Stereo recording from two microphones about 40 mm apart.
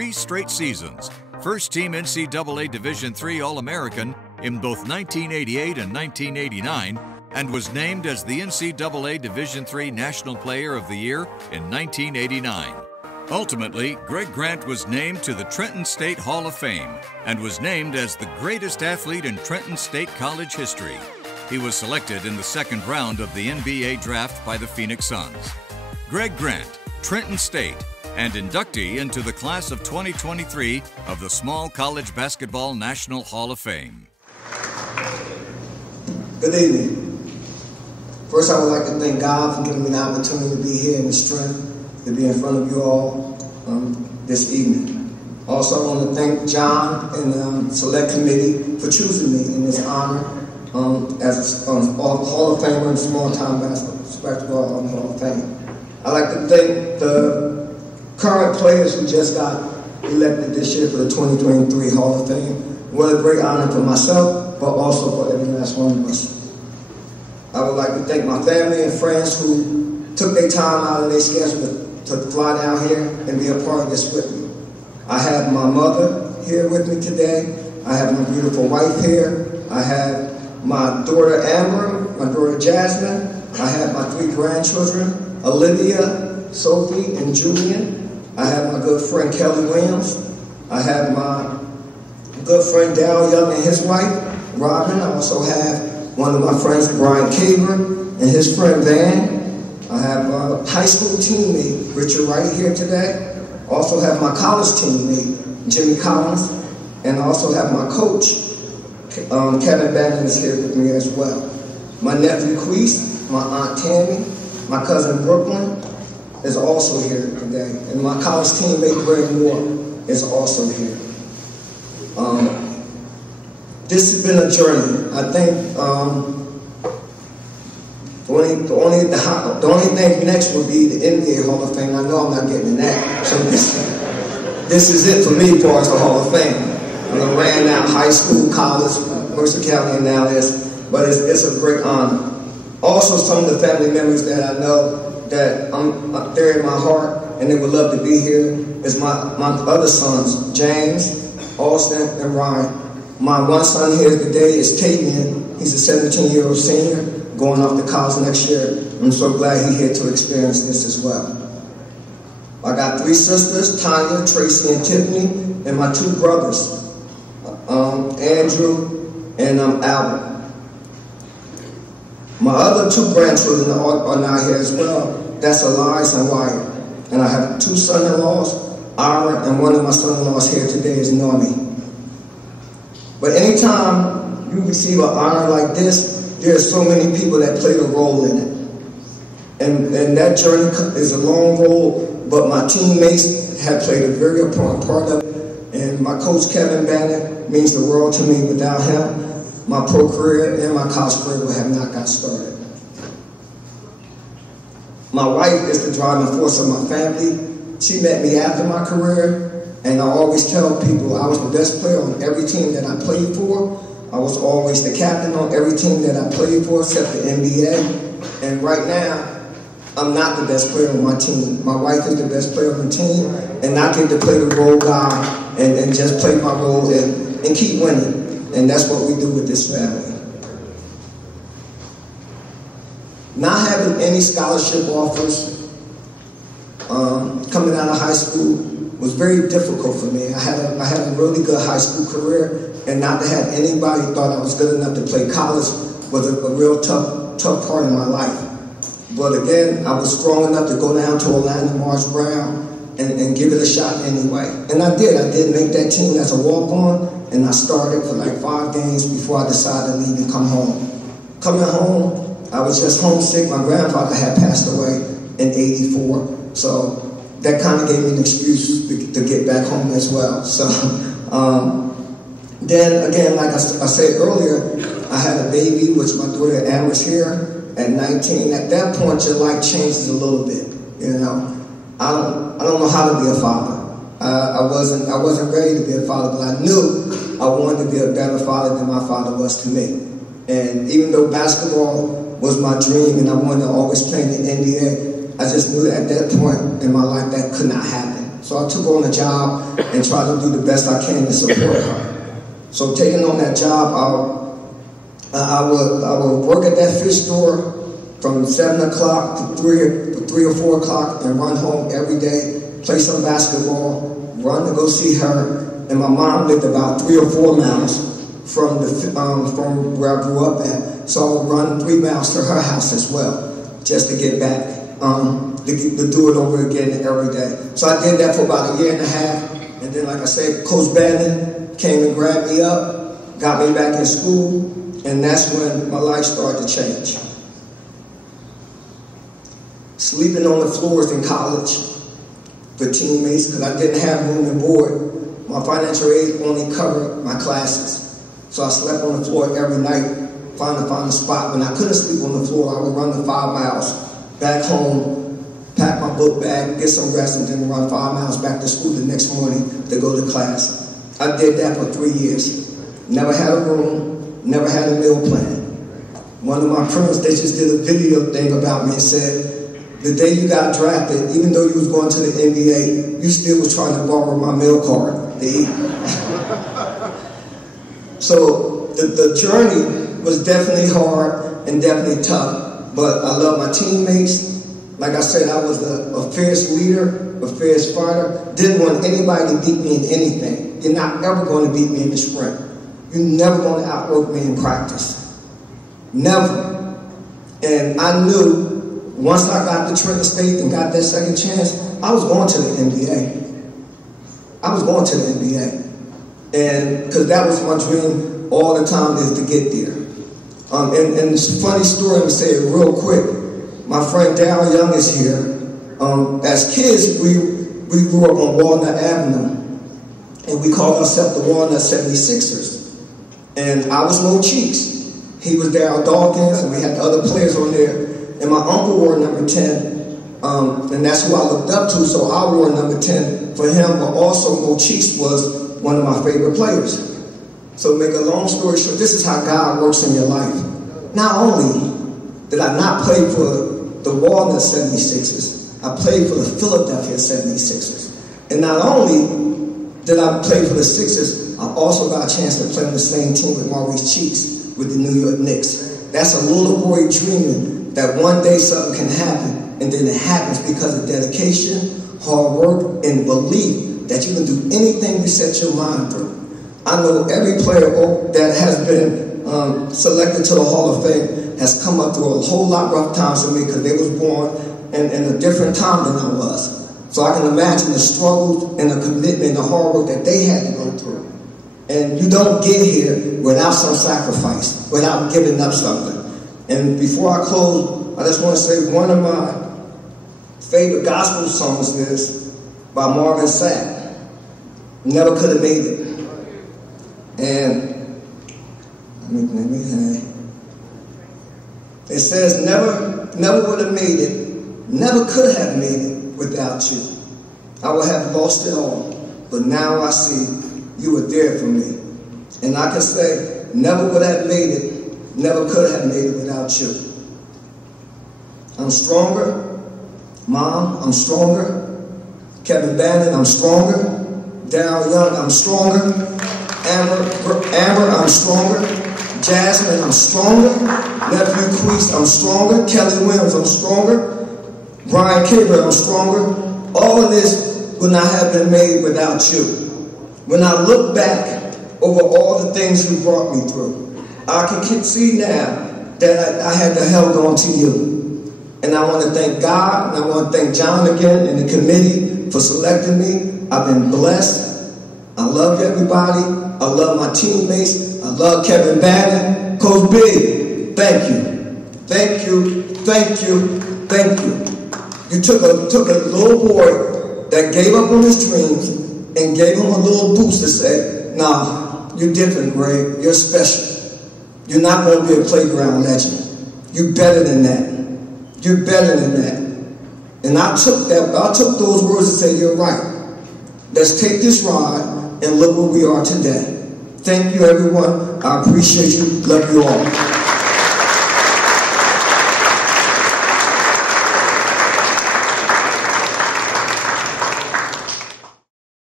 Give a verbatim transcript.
three straight seasons, first-team N C double A Division three All-American in both nineteen eighty-eight and nineteen eighty-nine, and was named as the N C double A Division three National Player of the Year in nineteen eighty-nine. Ultimately, Greg Grant was named to the Trenton State Hall of Fame and was named as the greatest athlete in Trenton State College history. He was selected in the second round of the N B A draft by the Phoenix Suns. Greg Grant, Trenton State, and inductee into the class of twenty twenty-three of the Small College Basketball National Hall of Fame. Good evening. First, I would like to thank God for giving me the opportunity to be here and the strength to be in front of you all um, this evening. Also, I want to thank John and the um, Select Committee for choosing me in this honor um, as a um, Hall of Famer in Small-Time Basketball um, Hall of Fame. I'd like to thank the current players who just got elected this year for the twenty twenty-three Hall of Fame. What a great honor for myself, but also for every last one of us. I would like to thank my family and friends who took their time out of their schedule to, to fly down here and be a part of this with me. I have my mother here with me today. I have my beautiful wife here. I have my daughter Amber, my daughter Jasmine. I have my three grandchildren, Olivia, Sophie, and Julian. I have my good friend Kelly Williams. I have my good friend Darryl Young and his wife, Robin. I also have one of my friends, Brian Caver, and his friend Van. I have a high school teammate, Richard Wright, here today. Also have my college teammate, Jimmy Collins. And I also have my coach, um, Kevin Bannon, is here with me as well. My nephew, Queese, my aunt Tammy, my cousin Brooklyn is also here today, and my college teammate Greg Moore is also here. Um, this has been a journey. I think um, the, only, the, only, the, the only thing next would be the N B A Hall of Fame. I know I'm not getting in that, so this, this is it for me as far as the Hall of Fame. I ran out high school, college, Mercer County, and now this, but it's, it's a great honor. Also, some of the family members that I know that I'm up there in my heart and they would love to be here is my, my other sons, James, Austin, and Ryan. My one son here today is Tavian. He's a seventeen-year-old senior going off to college next year. I'm so glad he's here to experience this as well. I got three sisters, Tanya, Tracy, and Tiffany, and my two brothers, um, Andrew and um, Albert. My other two grandchildren are now here as well. That's Elias and Wyatt. And I have two son-in-laws, Ira, and one of my son-in-laws here today is Normie. But anytime you receive an honor like this, there are so many people that played a role in it. And, and that journey is a long road, but my teammates have played a very important part of it. And my coach, Kevin Bannon, means the world to me. Without him, my pro career and my college career would have not got started. My wife is the driving force of my family. She met me after my career, and I always tell people I was the best player on every team that I played for. I was always the captain on every team that I played for, except the N B A. And right now, I'm not the best player on my team. My wife is the best player on the team, and I get to play the role guy and, and just play my role and, and keep winning. And that's what we do with this family. Not having any scholarship offers um, coming out of high school was very difficult for me. I had, a, I had a really good high school career, and not to have anybody thought I was good enough to play college was a, a real tough, tough part of my life. But again, I was strong enough to go down to Orlando Marsh Brown and, and give it a shot anyway. And I did. I did make that team as a walk-on, and I started for like five games before I decided to leave and come home. Coming home, I was just homesick. My grandfather had passed away in eighty-four, so that kind of gave me an excuse to, to get back home as well. So um, then again, like I, I said earlier, I had a baby, which my daughter Amber's here at nineteen. At that point, your life changes a little bit. You know, I don't, I don't know how to be a father. Uh, I wasn't, I wasn't ready to be a father, but I knew I wanted to be a better father than my father was to me. And even though basketball was my dream and I wanted to always play in the N B A, I just knew that at that point in my life that could not happen. So I took on a job and tried to do the best I can to support her. So taking on that job, I Uh, I would I would work at that fish store from seven o'clock to three three or four o'clock and run home every day, play some basketball, run to go see her. And my mom lived about three or four miles from the um, from where I grew up at, so I would run three miles to her house as well, just to get back, um, to, to do it over again every day. So I did that for about a year and a half, and then, like I said, Coach Bannon came and grabbed me up, got me back in school, and that's when my life started to change. Sleeping on the floors in college for teammates, because I didn't have room and board. My financial aid only covered my classes. So I slept on the floor every night, trying to find a spot. When I couldn't sleep on the floor, I would run the five miles back home, pack my book bag, get some rest, and then run five miles back to school the next morning to go to class. I did that for three years. Never had a room, never had a meal plan. One of my friends, they just did a video thing about me and said, the day you got drafted, even though you was going to the N B A, you still was trying to borrow my meal card to eat. So the, the journey was definitely hard and definitely tough, but I love my teammates. Like I said, I was a, a fierce leader, a fierce fighter. Didn't want anybody to beat me in anything. You're not ever going to beat me in the sprint. You're never going to outwork me in practice. Never. And I knew once I got to Trenton State and got that second chance, I was going to the N B A. I was going to the N B A. And because that was my dream all the time, is to get there. Um, and, and it's a funny story, I'm going to say it real quick. My friend Darryl Young is here. Um, as kids, we, we grew up on Walnut Avenue, and we called ourselves the Walnut seventy-sixers. And I was Mo Cheeks. He was Darryl Dawkins, and we had the other players on there. And my uncle wore number ten, um, and that's who I looked up to, so I wore number ten for him, but also Mo Cheeks was one of my favorite players. So make a long story short, this is how God works in your life. Not only did I not play for the Walnut seventy-sixers, I played for the Philadelphia seventy-sixers. And not only did I play for the Sixers, I also got a chance to play on the same team with Maurice Cheeks with the New York Knicks. That's a little boy dreaming that one day something can happen, and then it happens because of dedication, hard work, and belief that you can do anything you set your mind through. I know every player that has been um, selected to the Hall of Fame has come up through a whole lot rough times for me because they was born in, in a different time than I was. So I can imagine the struggles and the commitment and the hard work that they had to go through. And you don't get here without some sacrifice, without giving up something. And before I close, I just want to say one of my favorite gospel songs is by Marvin Sapp. Never could have made it. And let me, let me it says, never, never would have made it, never could have made it without you. I would have lost it all, but now I see you were there for me. And I can say, never would have made it, never could have made it without you. I'm stronger. Mom, I'm stronger. Kevin Bannon, I'm stronger. Darryl Young, I'm stronger. Amber, Amber, I'm stronger. Jasmine, I'm stronger. Nephew Queese, I'm stronger. Kelly Williams, I'm stronger. Brian Caber, I'm stronger. All of this would not have been made without you. When I look back over all the things you brought me through, I can see now that I, I had to held on to you. And I want to thank God, and I want to thank John again and the committee for selecting me. I've been blessed. I love everybody. I love my teammates. I love Kevin Bannon. Coach B, thank you. Thank you. Thank you. Thank you. You took a, took a little boy that gave up on his dreams and gave him a little boost to say, nah, you're different, Greg. You're special. You're not going to be a playground legend. You're better than that. You're better than that. And I took that, I took those words and said, you're right. Let's take this ride and look where we are today. Thank you, everyone. I appreciate you. Love you all.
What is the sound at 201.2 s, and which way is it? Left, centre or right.
A man's voice, right.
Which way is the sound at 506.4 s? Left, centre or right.
Right.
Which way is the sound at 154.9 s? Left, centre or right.
Right.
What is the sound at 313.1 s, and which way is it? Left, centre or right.
A man's voice, right.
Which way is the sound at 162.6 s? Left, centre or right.
Centre.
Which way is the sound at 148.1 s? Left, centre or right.
Right.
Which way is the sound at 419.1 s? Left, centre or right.
Right.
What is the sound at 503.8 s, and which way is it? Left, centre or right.
A man's voice, centre.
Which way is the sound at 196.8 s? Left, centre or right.
Right.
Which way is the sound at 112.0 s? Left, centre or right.
Centre.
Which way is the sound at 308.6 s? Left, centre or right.
Right.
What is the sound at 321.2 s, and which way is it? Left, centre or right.
A man's voice, right.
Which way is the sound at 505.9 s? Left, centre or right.
Right.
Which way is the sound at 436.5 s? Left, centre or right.
Right.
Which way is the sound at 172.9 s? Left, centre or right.
Right.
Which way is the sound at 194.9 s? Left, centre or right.
Centre.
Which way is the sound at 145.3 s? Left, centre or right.
Right.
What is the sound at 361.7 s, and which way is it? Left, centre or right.
A man's voice, right.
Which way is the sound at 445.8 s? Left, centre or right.
Centre.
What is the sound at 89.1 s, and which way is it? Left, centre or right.
A man's voice, right.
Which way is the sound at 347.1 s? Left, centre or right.
Right.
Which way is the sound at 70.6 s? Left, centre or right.
Right.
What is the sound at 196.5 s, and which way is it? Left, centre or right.
A man's voice, right.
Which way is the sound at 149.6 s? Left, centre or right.
Centre.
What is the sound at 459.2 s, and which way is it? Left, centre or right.
A man's voice, right.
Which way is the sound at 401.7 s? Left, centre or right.
Right.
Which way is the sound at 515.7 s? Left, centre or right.
Centre.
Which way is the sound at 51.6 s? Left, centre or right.
Right.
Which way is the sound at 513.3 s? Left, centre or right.
Right.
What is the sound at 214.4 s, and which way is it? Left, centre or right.
A man's voice, right.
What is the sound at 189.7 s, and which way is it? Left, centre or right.
A man's voice, right.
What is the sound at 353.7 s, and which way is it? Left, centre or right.
A man's voice, right.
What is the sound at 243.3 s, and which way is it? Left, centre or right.
A man's voice, right.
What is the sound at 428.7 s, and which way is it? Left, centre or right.
A man's voice, right.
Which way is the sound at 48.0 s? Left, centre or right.
Right.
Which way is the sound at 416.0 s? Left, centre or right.
Centre.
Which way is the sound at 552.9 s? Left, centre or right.
Right.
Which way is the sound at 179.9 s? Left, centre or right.
Right.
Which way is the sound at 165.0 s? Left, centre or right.
Right.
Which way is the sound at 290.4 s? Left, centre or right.
Centre.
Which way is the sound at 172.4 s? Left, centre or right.
Right.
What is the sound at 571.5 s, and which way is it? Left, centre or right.
A man's voice, right.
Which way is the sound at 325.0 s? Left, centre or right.
Centre.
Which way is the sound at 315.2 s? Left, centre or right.
Right.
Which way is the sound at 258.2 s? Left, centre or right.
Centre.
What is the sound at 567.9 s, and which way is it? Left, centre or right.
A man's voice, right.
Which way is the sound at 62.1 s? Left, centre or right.
Centre.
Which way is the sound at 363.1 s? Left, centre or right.
Centre.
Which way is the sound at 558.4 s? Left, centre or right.
Centre.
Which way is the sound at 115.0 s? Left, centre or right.
Right.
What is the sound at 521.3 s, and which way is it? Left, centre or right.
Speech, right.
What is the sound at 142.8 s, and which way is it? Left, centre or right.
A man's voice, centre.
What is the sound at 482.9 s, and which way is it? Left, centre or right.
A man's voice, right.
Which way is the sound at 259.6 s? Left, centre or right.
Right.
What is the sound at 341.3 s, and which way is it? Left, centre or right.
Speech, right.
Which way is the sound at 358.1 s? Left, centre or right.
Right.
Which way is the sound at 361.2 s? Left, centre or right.
Centre.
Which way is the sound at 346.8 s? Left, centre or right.
Right.